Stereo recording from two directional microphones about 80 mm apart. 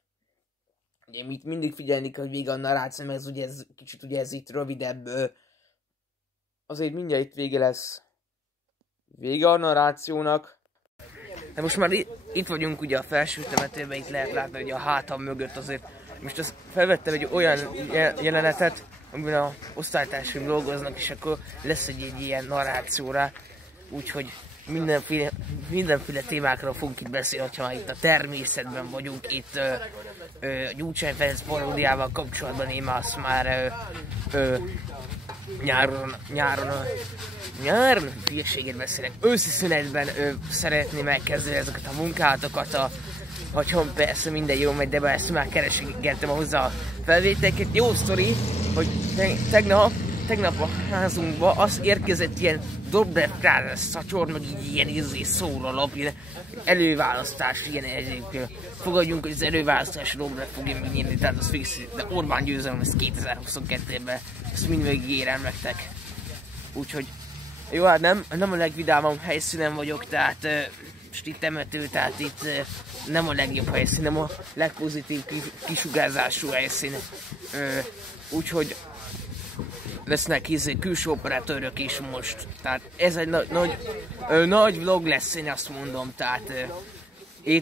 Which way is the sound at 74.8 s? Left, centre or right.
Right.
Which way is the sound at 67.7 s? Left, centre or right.
Right.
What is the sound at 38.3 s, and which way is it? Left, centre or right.
Speech, right.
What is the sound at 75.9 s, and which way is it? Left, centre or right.
Speech, centre.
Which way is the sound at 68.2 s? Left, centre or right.
Right.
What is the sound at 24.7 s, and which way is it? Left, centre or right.
Speech, right.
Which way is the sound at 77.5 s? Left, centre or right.
Centre.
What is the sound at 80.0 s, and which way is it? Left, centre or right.
Speech, centre.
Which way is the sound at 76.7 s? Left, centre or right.
Centre.